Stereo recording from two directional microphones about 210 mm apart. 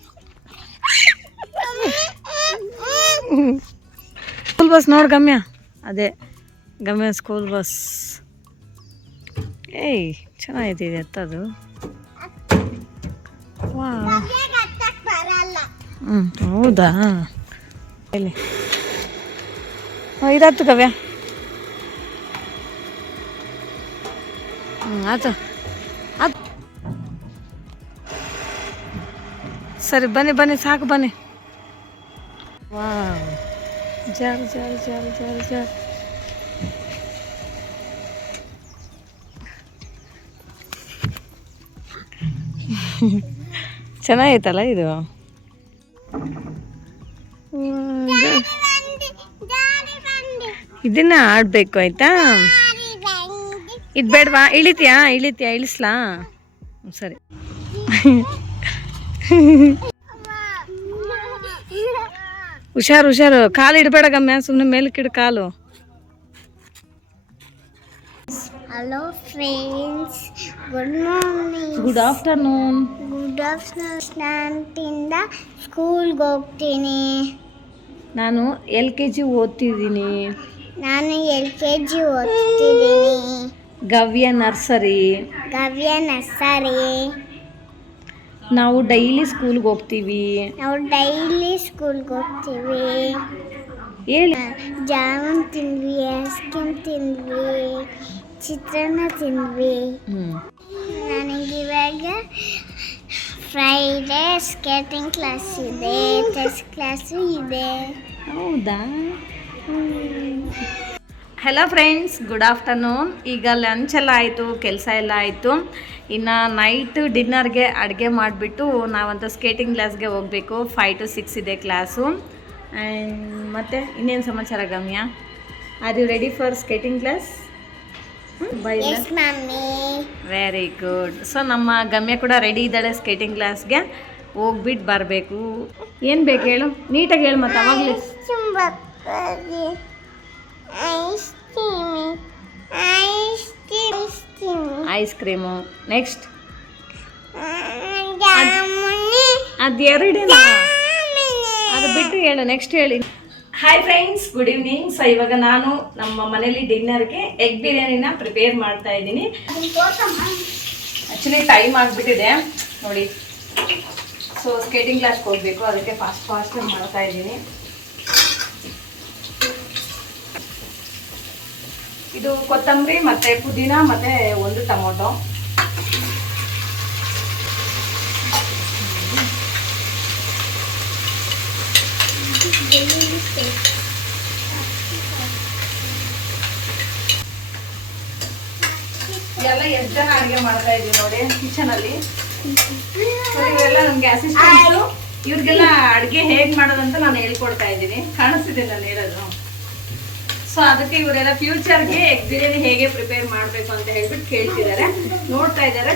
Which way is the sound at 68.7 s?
20° right (ahead or behind).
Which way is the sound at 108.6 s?
20° left (ahead or behind).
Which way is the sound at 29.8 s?
5° right (ahead or behind).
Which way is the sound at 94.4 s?
10° right (ahead or behind).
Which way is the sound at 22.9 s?
55° right (ahead or behind).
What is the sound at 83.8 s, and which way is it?
Speech, 15° left (ahead or behind).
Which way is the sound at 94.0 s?
15° left (ahead or behind).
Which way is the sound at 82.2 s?
20° left (ahead or behind).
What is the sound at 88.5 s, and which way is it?
Speech, 15° left (ahead or behind).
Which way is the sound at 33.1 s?
65° right (ahead or behind).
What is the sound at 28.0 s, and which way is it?
Sewing machine, 40° right (ahead or behind).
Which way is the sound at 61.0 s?
25° right (ahead or behind).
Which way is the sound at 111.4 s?
Centre (ahead or behind).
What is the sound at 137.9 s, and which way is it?
A child's voice, 5° right (ahead or behind).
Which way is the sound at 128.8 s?
20° right (ahead or behind).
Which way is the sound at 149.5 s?
5° left (ahead or behind).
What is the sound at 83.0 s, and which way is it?
Child singing, 15° right (ahead or behind).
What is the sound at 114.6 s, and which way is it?
A woman's voice, centre (ahead or behind).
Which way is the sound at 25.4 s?
55° right (ahead or behind).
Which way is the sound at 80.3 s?
10° right (ahead or behind).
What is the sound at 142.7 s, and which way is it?
Child singing, 5° right (ahead or behind).